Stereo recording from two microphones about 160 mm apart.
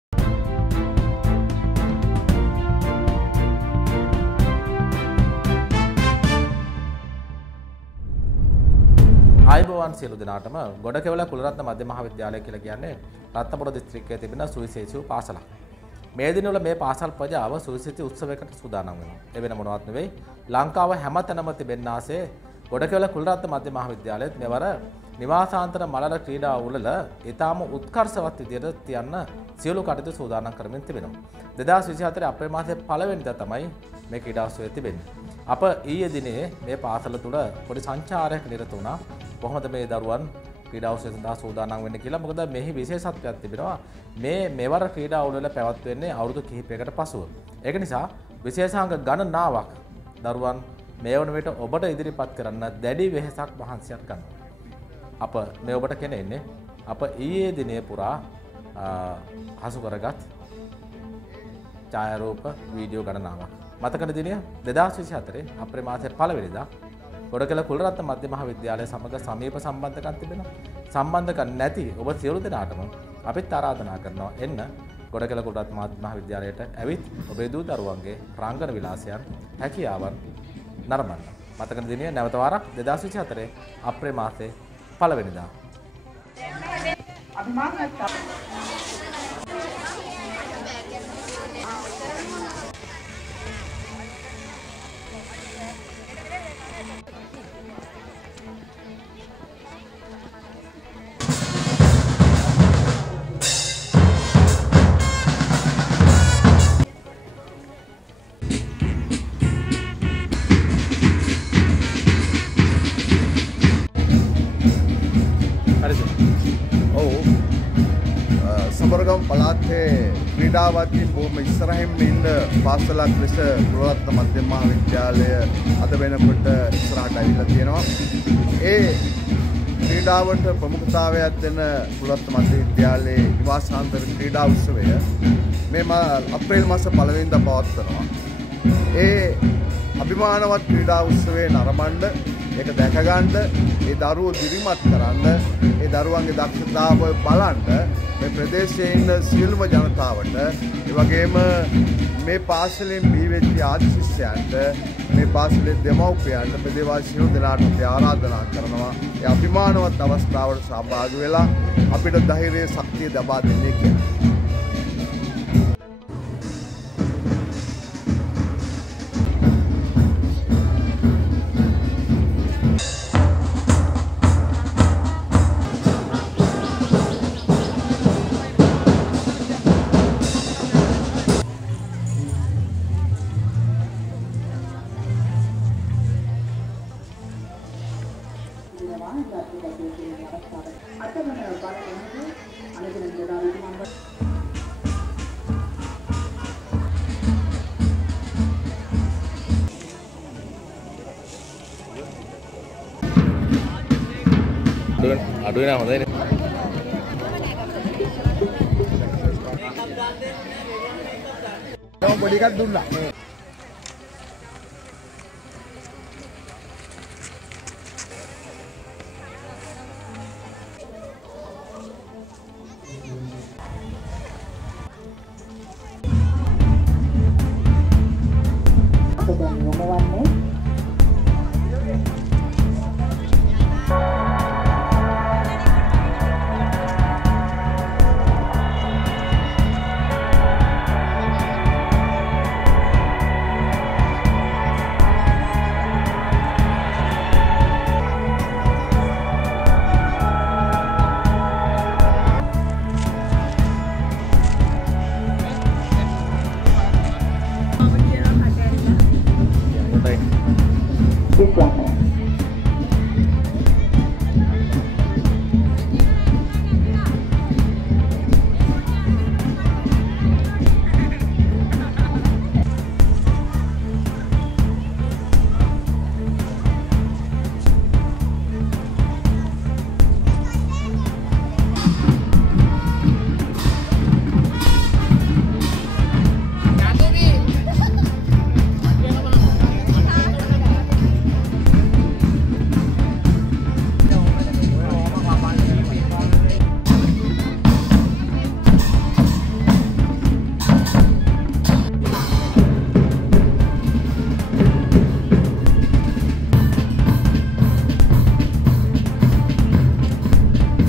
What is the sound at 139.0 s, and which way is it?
Speech, 20° left (ahead or behind).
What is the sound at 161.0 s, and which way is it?
Speech, 10° left (ahead or behind).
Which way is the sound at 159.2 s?
20° left (ahead or behind).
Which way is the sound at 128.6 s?
20° left (ahead or behind).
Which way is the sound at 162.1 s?
20° left (ahead or behind).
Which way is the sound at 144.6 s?
20° left (ahead or behind).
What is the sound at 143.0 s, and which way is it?
Speech, 20° left (ahead or behind).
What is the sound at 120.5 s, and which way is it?
Speech, 20° left (ahead or behind).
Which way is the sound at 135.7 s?
25° left (ahead or behind).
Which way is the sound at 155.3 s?
20° left (ahead or behind).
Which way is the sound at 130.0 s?
25° left (ahead or behind).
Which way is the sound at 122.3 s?
20° left (ahead or behind).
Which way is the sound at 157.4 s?
15° left (ahead or behind).